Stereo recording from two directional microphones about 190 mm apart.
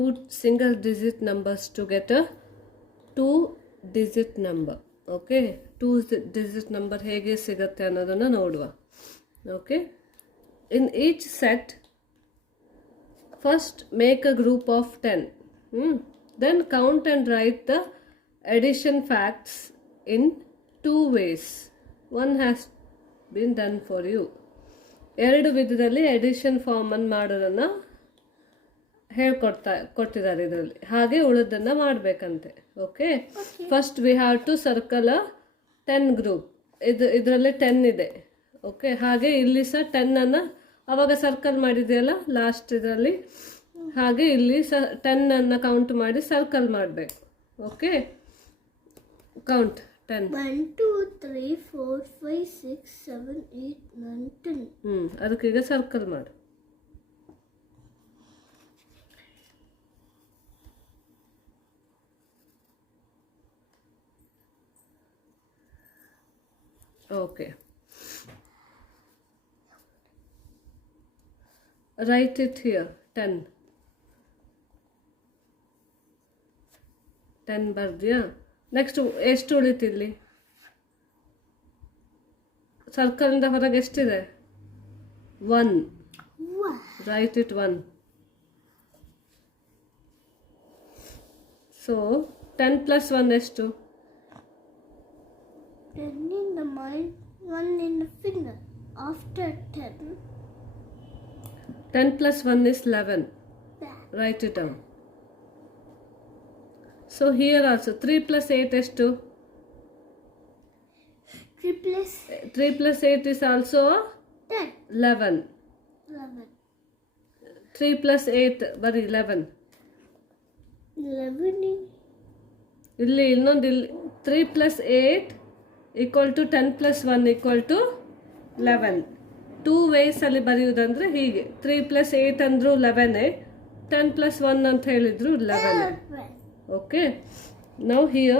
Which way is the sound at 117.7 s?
50° left (ahead or behind).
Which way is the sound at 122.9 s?
55° left (ahead or behind).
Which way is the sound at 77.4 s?
50° left (ahead or behind).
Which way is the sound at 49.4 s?
55° left (ahead or behind).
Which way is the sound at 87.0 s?
55° left (ahead or behind).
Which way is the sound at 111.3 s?
20° right (ahead or behind).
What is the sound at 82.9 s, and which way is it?
Speech, 50° left (ahead or behind).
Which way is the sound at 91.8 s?
50° left (ahead or behind).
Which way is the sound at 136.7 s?
50° left (ahead or behind).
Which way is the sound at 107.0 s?
55° left (ahead or behind).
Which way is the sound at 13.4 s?
50° left (ahead or behind).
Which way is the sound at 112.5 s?
50° left (ahead or behind).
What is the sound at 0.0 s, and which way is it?
A woman's voice, 50° left (ahead or behind).